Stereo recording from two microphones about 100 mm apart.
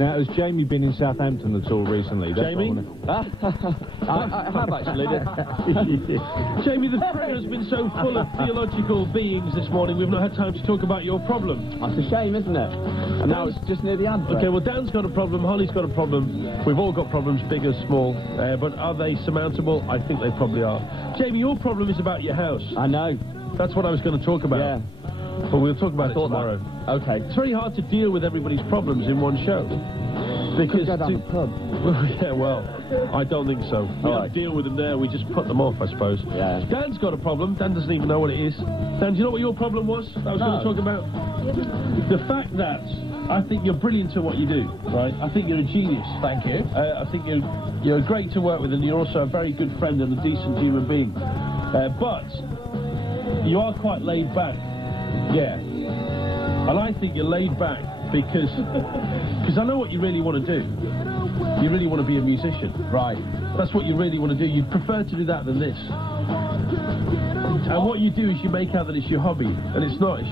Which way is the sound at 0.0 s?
50° left (ahead or behind).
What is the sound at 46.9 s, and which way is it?
Speech, 50° left (ahead or behind).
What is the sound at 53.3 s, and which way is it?
Speech, 50° left (ahead or behind).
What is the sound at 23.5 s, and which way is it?
Speech, 50° left (ahead or behind).